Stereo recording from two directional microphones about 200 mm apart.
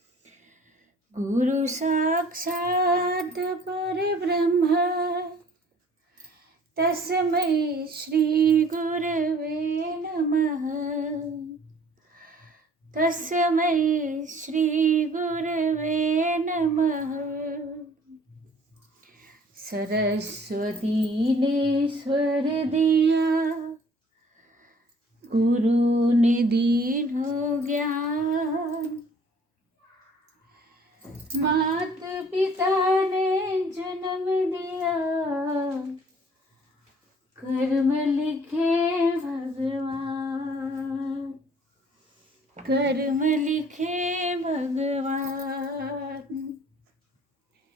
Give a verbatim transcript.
गुरु साक्षात् परब्रह्म तस्मै श्री गुरवे नमः तस्मै श्री गुरवे नमः। सरस्वती ने स्वर दिया, गुरु ने दीनो ज्ञान, मात पिता ने जन्म दिया, कर्म लिखे भगवान, कर्म लिखे भगवान।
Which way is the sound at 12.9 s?
45° right (ahead or behind).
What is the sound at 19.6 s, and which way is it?
Female singing, 50° right (ahead or behind).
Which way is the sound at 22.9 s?
55° right (ahead or behind).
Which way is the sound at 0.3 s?
35° right (ahead or behind).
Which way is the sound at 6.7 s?
50° right (ahead or behind).